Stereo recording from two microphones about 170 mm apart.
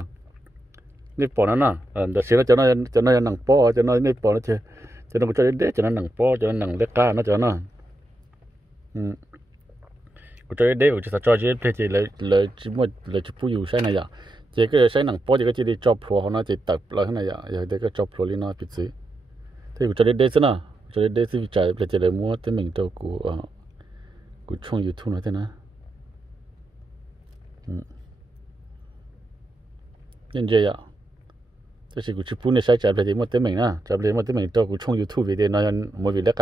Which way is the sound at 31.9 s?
30° right (ahead or behind).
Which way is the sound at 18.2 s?
25° right (ahead or behind).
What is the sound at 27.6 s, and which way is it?
Speech, 15° right (ahead or behind).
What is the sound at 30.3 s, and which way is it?
Speech, 30° right (ahead or behind).